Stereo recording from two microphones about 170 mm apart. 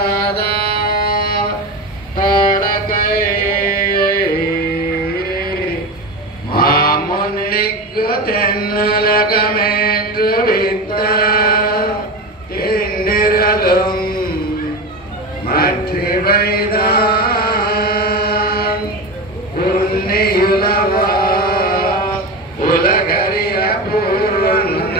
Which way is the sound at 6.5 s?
60° left (ahead or behind).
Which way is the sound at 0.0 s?
65° left (ahead or behind).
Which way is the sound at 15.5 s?
65° left (ahead or behind).